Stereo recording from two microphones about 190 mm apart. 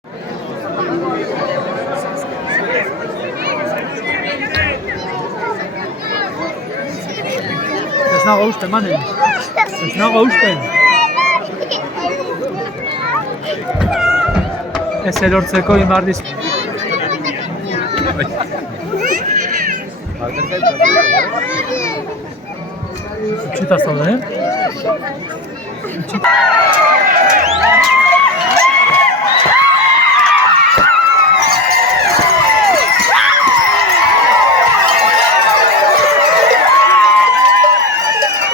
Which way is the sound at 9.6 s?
Centre (ahead or behind).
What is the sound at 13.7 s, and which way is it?
Run, centre (ahead or behind).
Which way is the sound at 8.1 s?
25° left (ahead or behind).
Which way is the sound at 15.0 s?
Centre (ahead or behind).